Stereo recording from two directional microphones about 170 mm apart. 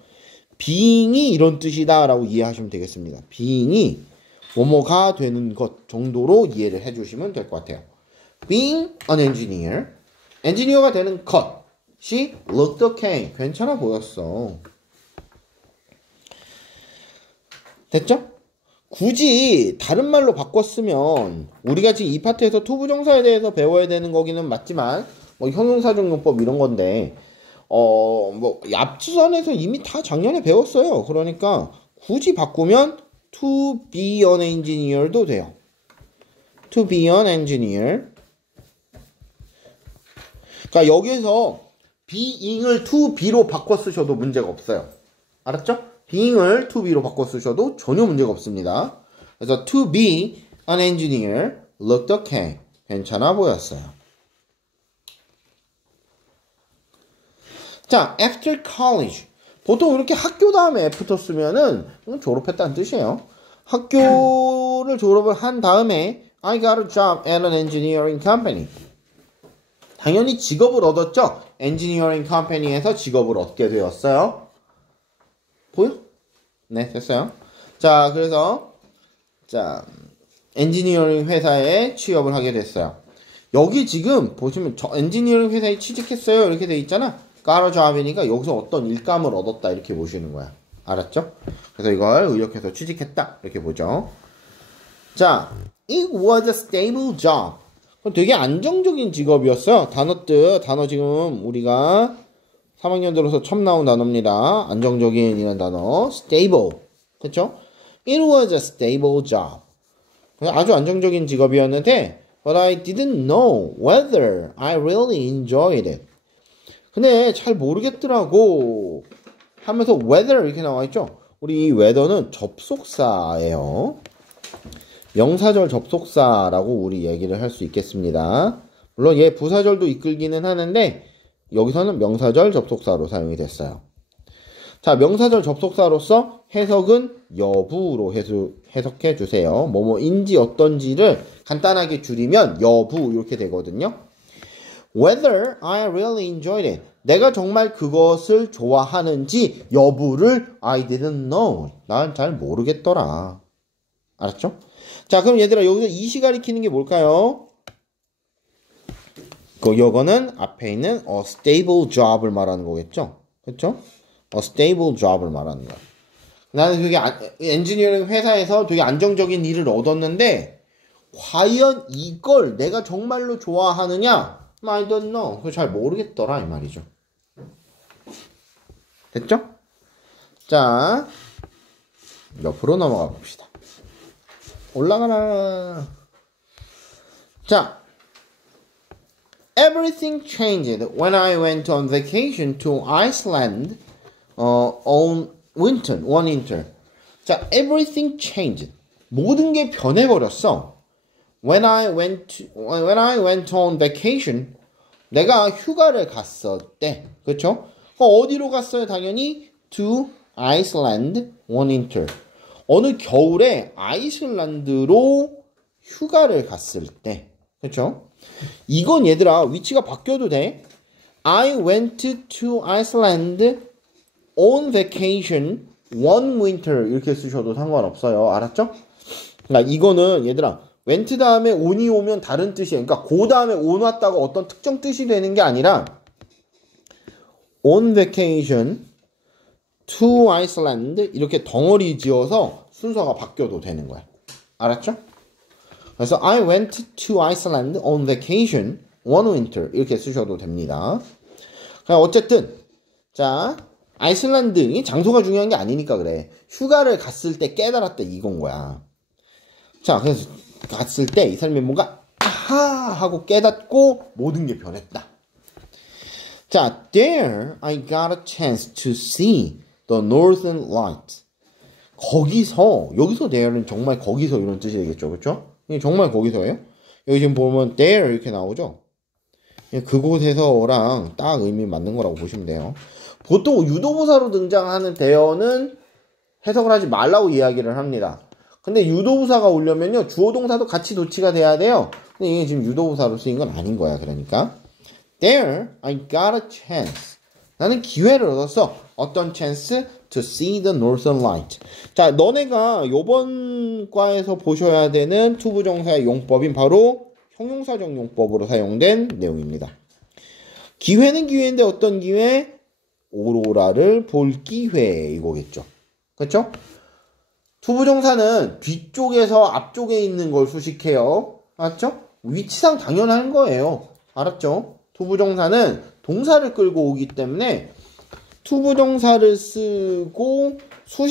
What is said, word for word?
being이 이런 뜻이다 라고 이해하시면 되겠습니다. being이 뭐뭐가 되는 것 정도로 이해를 해주시면 될 것 같아요. being an engineer, 엔지니어가 되는 것. She looked okay. 괜찮아 보였어. 됐죠? 굳이 다른 말로 바꿨으면 우리가 지금 이 파트에서 투부정사에 대해서 배워야 되는 거기는 맞지만 뭐 형용사적 용법 이런 건데 어 뭐 앞주선에서 이미 다 작년에 배웠어요. 그러니까 굳이 바꾸면 to be an engineer도 돼요. to be an engineer. 그러니까 여기서 being을 to be로 바꿔 쓰셔도 문제가 없어요. 알았죠? being을 to be로 바꿔 쓰셔도 전혀 문제가 없습니다. 그래서 to be an engineer looked okay. 괜찮아 보였어요. 자, after college. 보통 이렇게 학교 다음에 after 쓰면은 졸업했다는 뜻이에요. 학교를 졸업을 한 다음에 I got a job at an engineering company. 당연히 직업을 얻었죠. engineering company에서 직업을 얻게 되었어요. 보여? 네, 됐어요. 자, 그래서 자, 엔지니어링 회사에 취업을 하게 됐어요. 여기 지금 보시면 저 엔지니어링 회사에 취직했어요. 이렇게 돼 있잖아. got a job이니까 여기서 어떤 일감을 얻었다 이렇게 보시는 거야. 알았죠? 그래서 이걸 의역해서 취직했다 이렇게 보죠. 자, it was a stable job. 되게 안정적인 직업이었어요. 단어 뜻, 단어 지금 우리가 삼 학년 들어서 처음 나온 단어입니다. 안정적인 이라는 단어. stable. 그쵸? It was a stable job. 아주 안정적인 직업이었는데 but I didn't know whether I really enjoyed it. 근데 잘 모르겠더라고 하면서 whether 이렇게 나와있죠? 우리 이 whether는 접속사예요. 명사절 접속사라고 우리 얘기를 할 수 있겠습니다. 물론 얘 부사절도 이끌기는 하는데 여기서는 명사절 접속사로 사용이 됐어요. 자, 명사절 접속사로서 해석은 여부로 해수, 해석해 주세요. 뭐뭐인지 어떤지를 간단하게 줄이면 여부 이렇게 되거든요. Whether I really enjoyed it. 내가 정말 그것을 좋아하는지 여부를 I didn't know. 난 잘 모르겠더라. 알았죠? 자, 그럼 얘들아 여기서 이시 가리키는 게 뭘까요? 그 요거는 앞에 있는 a stable job을 말하는 거겠죠? 그렇죠? a stable job을 말하는 거야. 나는 되게 아, 엔지니어링 회사에서 되게 안정적인 일을 얻었는데 과연 이걸 내가 정말로 좋아하느냐? I don't know. 그거 잘 모르겠더라 이 말이죠. 됐죠? 자, 옆으로 넘어가 봅시다. 올라가라. 자, everything changed when I went on vacation to Iceland uh, on winter, one winter. 자, everything changed. 모든 게 변해버렸어. When I went to, when I went on vacation, 내가 휴가를 갔었대. 그렇죠? 어디로 갔어요? 당연히 to Iceland one winter. 어느 겨울에 아이슬란드로 휴가를 갔을 때. 그렇죠? 이건 얘들아 위치가 바뀌어도 돼. I went to Iceland on vacation one winter 이렇게 쓰셔도 상관없어요. 알았죠? 그러니까 이거는 얘들아 went 다음에 on이 오면 다른 뜻이에요. 그러니까 그 다음에 on 왔다가 어떤 특정 뜻이 되는 게 아니라 on vacation to Iceland 이렇게 덩어리 지어서 순서가 바뀌어도 되는 거야. 알았죠? 그래서 I went to Iceland on vacation one winter 이렇게 쓰셔도 됩니다. 어쨌든 자 아이슬란드 이 장소가 중요한 게 아니니까 그래. 휴가를 갔을 때 깨달았다 이건 거야. 자 그래서 갔을 때 이 사람이 뭔가 아하 하고 깨닫고 모든 게 변했다. 자, there I got a chance to see the northern lights. 거기서, 여기서 there는 정말 거기서 이런 뜻이 되겠죠. 그렇죠? 정말 거기서예요. 여기 지금 보면 there 이렇게 나오죠. 그곳에서랑 딱 의미 맞는 거라고 보시면 돼요. 보통 유도부사로 등장하는 there는 해석을 하지 말라고 이야기를 합니다. 근데 유도부사가 오려면요 주어동사도 같이 도치가 돼야 돼요. 근데 이게 지금 유도부사로 쓰인 건 아닌 거야. 그러니까 there I got a chance. 나는 기회를 얻었어. 어떤 chance? To see the northern light. 자, 너네가 요번 과에서 보셔야 되는 투부정사의 용법인 바로 형용사적 용법으로 사용된 내용입니다. 기회는 기회인데 어떤 기회? 오로라를 볼 기회 이거겠죠. 그렇죠? 투부정사는 뒤쪽에서 앞쪽에 있는 걸 수식해요. 알았죠? 위치상 당연한 거예요. 알았죠? 투부정사는 동사를 끌고 오기 때문에 투부정사를 쓰고 수식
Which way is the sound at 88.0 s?
40° left (ahead or behind).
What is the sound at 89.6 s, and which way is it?
Speech, 25° left (ahead or behind).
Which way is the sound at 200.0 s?
45° left (ahead or behind).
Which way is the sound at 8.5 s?
25° left (ahead or behind).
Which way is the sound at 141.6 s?
45° left (ahead or behind).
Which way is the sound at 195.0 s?
35° left (ahead or behind).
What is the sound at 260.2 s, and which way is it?
Speech, 30° left (ahead or behind).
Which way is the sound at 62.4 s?
35° left (ahead or behind).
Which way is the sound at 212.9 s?
30° left (ahead or behind).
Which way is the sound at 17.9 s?
35° left (ahead or behind).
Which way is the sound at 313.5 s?
40° left (ahead or behind).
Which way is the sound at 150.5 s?
15° left (ahead or behind).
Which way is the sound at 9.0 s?
40° left (ahead or behind).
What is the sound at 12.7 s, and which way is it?
Speech, 30° left (ahead or behind).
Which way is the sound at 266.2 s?
35° left (ahead or behind).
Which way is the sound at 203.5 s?
35° left (ahead or behind).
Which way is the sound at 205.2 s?
45° left (ahead or behind).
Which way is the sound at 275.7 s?
30° left (ahead or behind).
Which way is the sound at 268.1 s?
40° left (ahead or behind).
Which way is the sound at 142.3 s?
25° left (ahead or behind).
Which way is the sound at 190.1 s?
30° left (ahead or behind).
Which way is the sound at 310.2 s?
30° left (ahead or behind).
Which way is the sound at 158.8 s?
45° left (ahead or behind).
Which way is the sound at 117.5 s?
25° left (ahead or behind).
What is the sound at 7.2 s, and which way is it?
Speech, 40° left (ahead or behind).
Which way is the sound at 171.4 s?
25° left (ahead or behind).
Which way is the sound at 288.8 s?
30° left (ahead or behind).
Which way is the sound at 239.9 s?
30° left (ahead or behind).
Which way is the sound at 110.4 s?
35° left (ahead or behind).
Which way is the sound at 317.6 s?
20° left (ahead or behind).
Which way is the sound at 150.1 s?
30° left (ahead or behind).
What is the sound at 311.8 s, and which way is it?
Speech, 30° left (ahead or behind).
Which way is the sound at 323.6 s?
20° left (ahead or behind).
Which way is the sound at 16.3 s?
35° left (ahead or behind).